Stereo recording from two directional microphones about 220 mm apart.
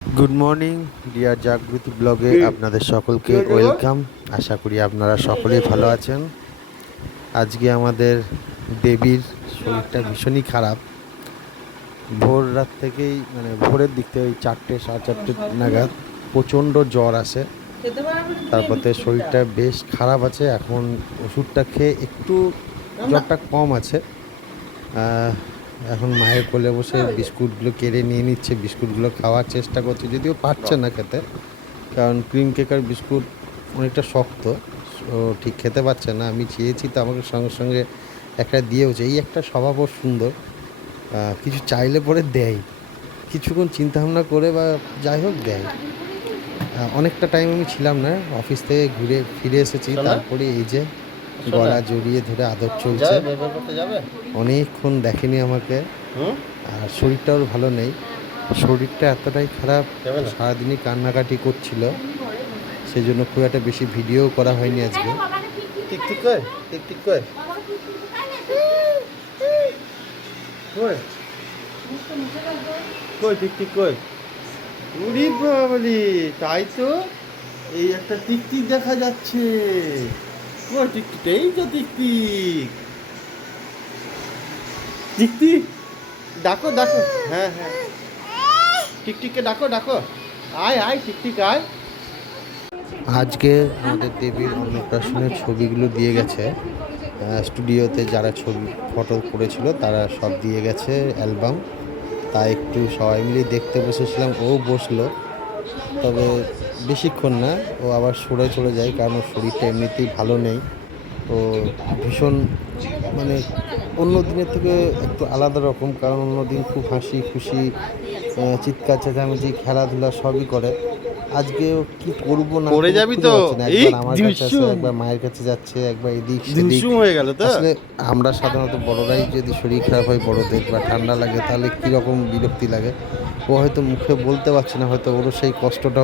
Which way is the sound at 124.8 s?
30° left (ahead or behind).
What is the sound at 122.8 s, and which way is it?
Speech, centre (ahead or behind).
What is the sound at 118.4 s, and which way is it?
Speech, 35° left (ahead or behind).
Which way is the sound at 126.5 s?
10° left (ahead or behind).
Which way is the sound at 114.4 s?
35° left (ahead or behind).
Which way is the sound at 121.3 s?
30° left (ahead or behind).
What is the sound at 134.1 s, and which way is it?
Speech, 40° left (ahead or behind).